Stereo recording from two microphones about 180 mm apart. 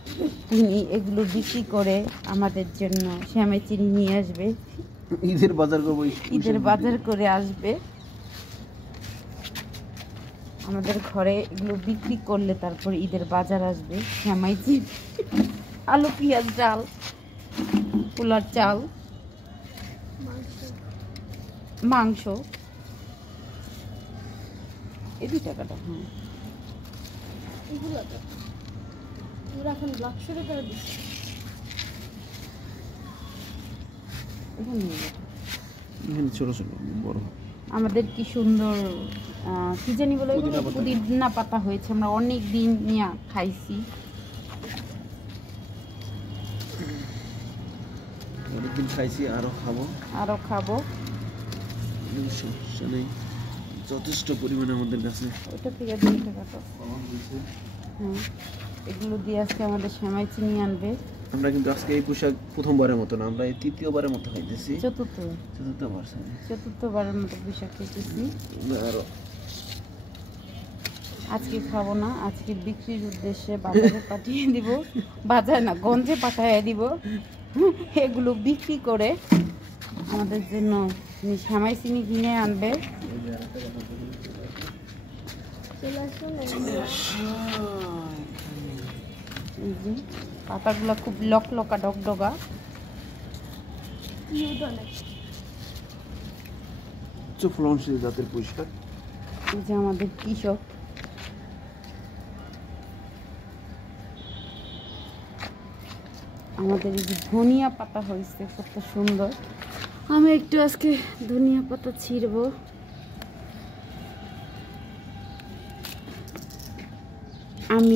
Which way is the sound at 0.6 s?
30° right (ahead or behind).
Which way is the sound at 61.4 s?
75° right (ahead or behind).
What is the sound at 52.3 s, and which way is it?
Speech, 80° right.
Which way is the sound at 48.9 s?
80° right.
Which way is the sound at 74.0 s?
5° right (ahead or behind).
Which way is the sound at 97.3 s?
30° left (ahead or behind).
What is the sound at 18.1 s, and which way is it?
Speech, 10° right (ahead or behind).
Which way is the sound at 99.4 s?
5° right (ahead or behind).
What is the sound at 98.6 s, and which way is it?
Speech, 15° left (ahead or behind).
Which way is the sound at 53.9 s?
90° right.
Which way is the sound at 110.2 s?
20° right (ahead or behind).